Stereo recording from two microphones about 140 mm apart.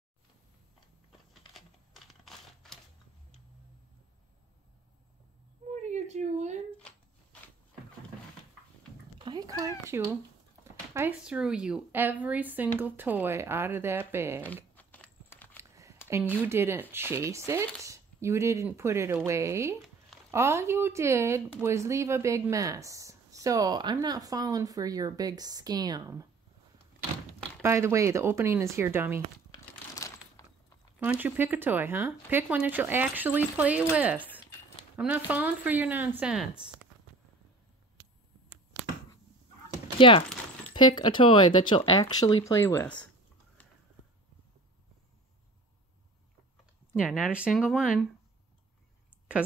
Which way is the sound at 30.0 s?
25° left (ahead or behind).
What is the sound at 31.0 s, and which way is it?
Speech, 10° right (ahead or behind).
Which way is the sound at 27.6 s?
20° right (ahead or behind).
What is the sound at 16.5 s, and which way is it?
Speech, 15° right (ahead or behind).